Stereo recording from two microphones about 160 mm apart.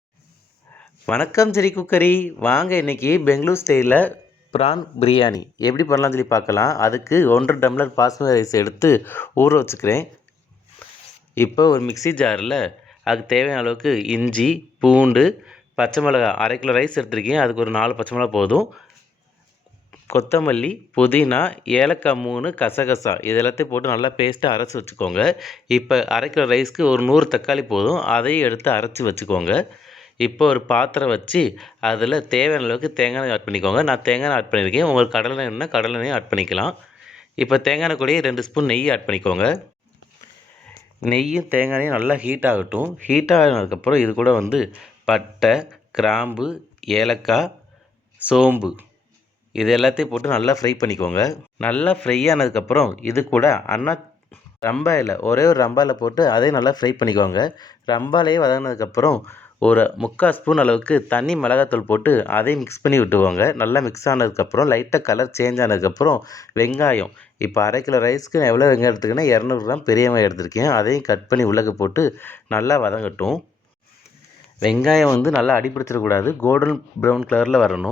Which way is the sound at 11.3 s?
20° left (ahead or behind).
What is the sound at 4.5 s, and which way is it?
Speech, 35° left (ahead or behind).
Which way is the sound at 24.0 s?
30° left (ahead or behind).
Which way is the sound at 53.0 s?
15° left (ahead or behind).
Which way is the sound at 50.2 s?
15° left (ahead or behind).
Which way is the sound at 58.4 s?
25° left (ahead or behind).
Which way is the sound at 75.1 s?
15° left (ahead or behind).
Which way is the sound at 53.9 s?
20° left (ahead or behind).